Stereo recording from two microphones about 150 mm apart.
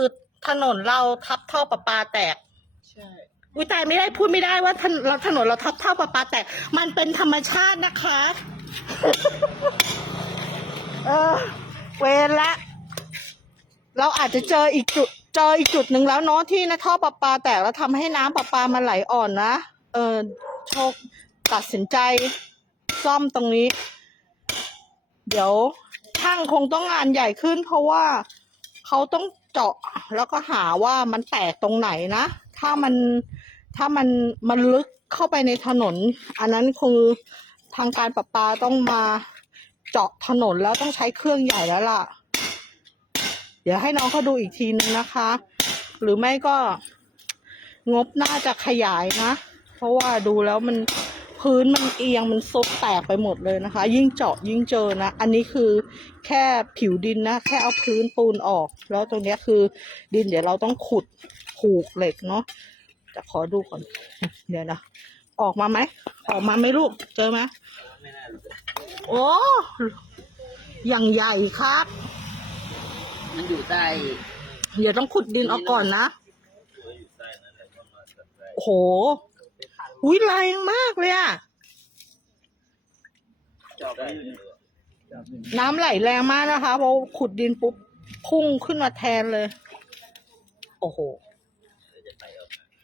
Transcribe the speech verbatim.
คือถนนเราทับท่อประปาแตกใช่อุ้ยตายไม่ได้พูดไม่ได้ว่าถนนเราถนนเราทับท่อประปาแตกมันเป็นธรรมชาตินะคะเออเวรละเราอาจจะเจออีกจุดเจออีกจุดหนึ่งแล้วเนาะที่นะท่อประปาแตกแล้วทำให้น้ำประปามันไหลอ่อนนะเออโชคตัดสินใจซ่อมตรงนี้เดี๋ยวช่างคงต้องงานใหญ่ขึ้นเพราะว่าเขาต้องเจาะแล้วก็หาว่ามันแตกตรงไหนนะถ้ามันถ้ามันมันลึกเข้าไปในถนนอันนั้นคือทางการประปาต้องมาเจาะถนนแล้วต้องใช้เครื่องใหญ่แล้วล่ะเดี๋ยวให้น้องเขาดูอีกทีนึงนะคะหรือไม่ก็งบน่าจะขยายนะเพราะว่าดูแล้วมันพื้นมันเอียงมันซุดแตกไปหมดเลยนะคะยิ่งเจาะยิ่งเจอนะอันนี้คือแค่ผิวดินนะแค่เอาพื้นปูนออกแล้วตรงนี้คือดินเดี๋ยวเราต้องขุดผูกเหล็กเนาะจะขอดูก่อนเดี๋ยวนะออกมาไหมออกมาไหมลูกเจอไหมโอ้อย่างใหญ่ครับมันอยู่ใต้เดี๋ยวต้องขุดดินออกก่อนนะโอ้โหอุ้ยแรงมากเลยอะน้ำไหลแรงมากนะคะพอขุดดินปุ๊บพุ่งขึ้นมาแทนเลยโอ้โห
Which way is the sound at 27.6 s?
15° left (ahead or behind).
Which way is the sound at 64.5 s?
25° right (ahead or behind).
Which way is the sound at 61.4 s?
Centre (ahead or behind).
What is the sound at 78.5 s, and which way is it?
Speech, 5° right (ahead or behind).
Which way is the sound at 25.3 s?
5° right (ahead or behind).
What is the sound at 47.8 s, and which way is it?
Speech, 15° right (ahead or behind).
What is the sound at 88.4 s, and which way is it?
Speech, 15° right (ahead or behind).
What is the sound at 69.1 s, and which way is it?
Speech, 25° right (ahead or behind).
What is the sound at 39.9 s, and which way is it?
A woman's voice, 10° right (ahead or behind).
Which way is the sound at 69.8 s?
25° right (ahead or behind).